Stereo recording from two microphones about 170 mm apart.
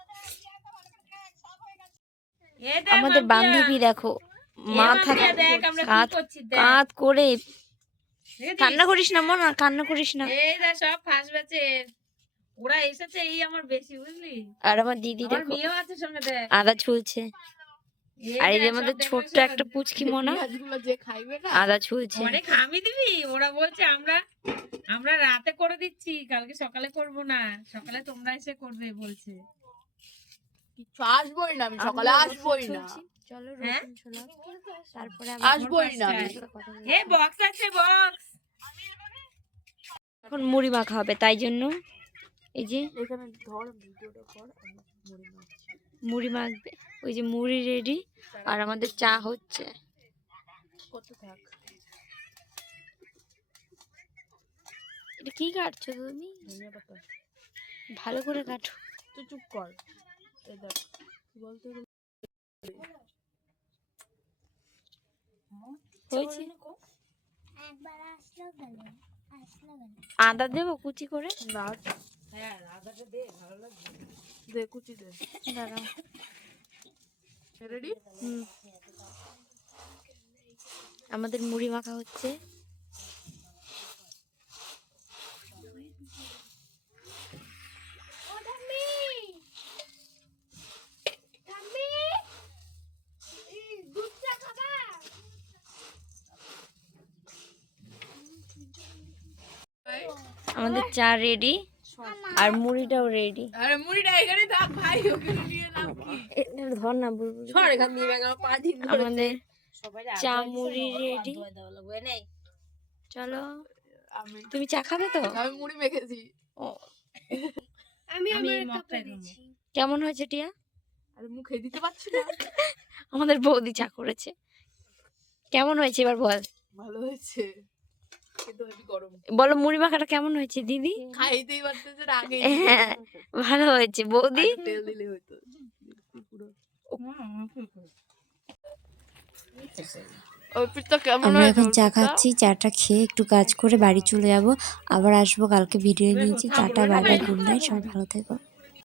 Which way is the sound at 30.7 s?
20° left (ahead or behind).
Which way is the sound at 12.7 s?
90° right.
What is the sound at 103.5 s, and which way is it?
A woman's voice, 65° left (ahead or behind).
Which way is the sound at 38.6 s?
45° right (ahead or behind).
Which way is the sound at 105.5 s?
45° left (ahead or behind).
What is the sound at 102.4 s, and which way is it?
Speech, 20° left (ahead or behind).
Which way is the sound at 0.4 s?
35° left (ahead or behind).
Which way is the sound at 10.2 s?
70° right (ahead or behind).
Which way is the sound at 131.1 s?
25° left (ahead or behind).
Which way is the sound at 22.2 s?
85° right.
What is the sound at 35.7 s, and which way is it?
A woman's voice, 50° right (ahead or behind).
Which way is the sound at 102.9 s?
40° left (ahead or behind).